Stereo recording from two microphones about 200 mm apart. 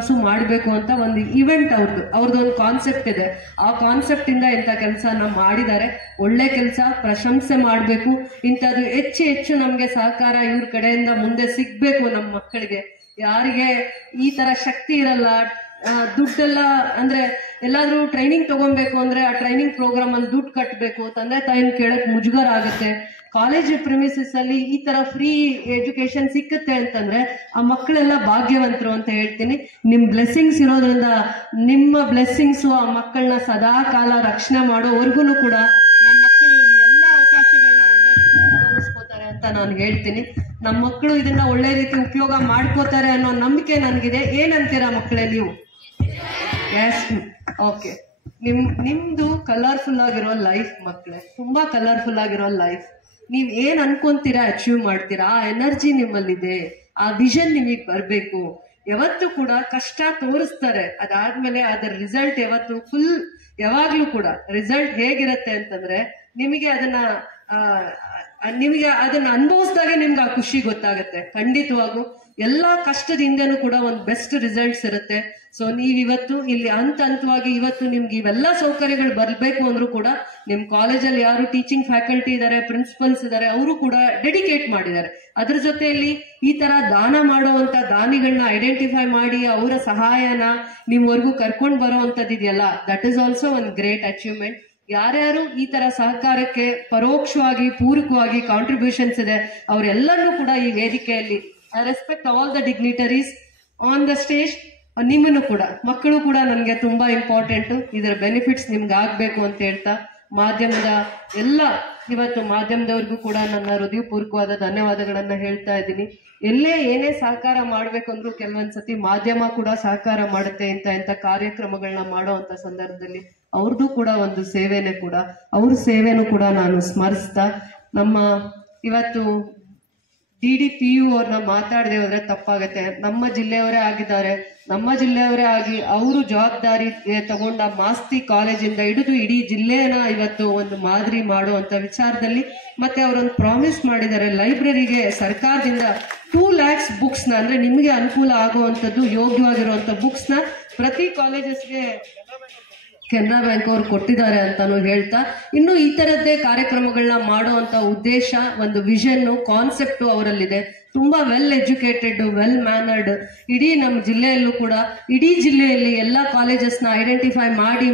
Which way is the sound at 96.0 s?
50° left (ahead or behind).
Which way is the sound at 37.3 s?
55° left (ahead or behind).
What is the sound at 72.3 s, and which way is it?
A man's voice, 50° left (ahead or behind).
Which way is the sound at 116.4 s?
50° left (ahead or behind).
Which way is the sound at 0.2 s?
55° left (ahead or behind).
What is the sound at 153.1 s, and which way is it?
A man's voice, 50° left (ahead or behind).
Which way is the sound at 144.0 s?
50° left (ahead or behind).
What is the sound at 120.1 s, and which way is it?
Speech, 55° left (ahead or behind).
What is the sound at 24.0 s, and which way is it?
A man's voice, 55° left (ahead or behind).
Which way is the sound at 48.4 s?
55° left (ahead or behind).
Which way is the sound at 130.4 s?
55° left (ahead or behind).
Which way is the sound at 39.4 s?
60° left (ahead or behind).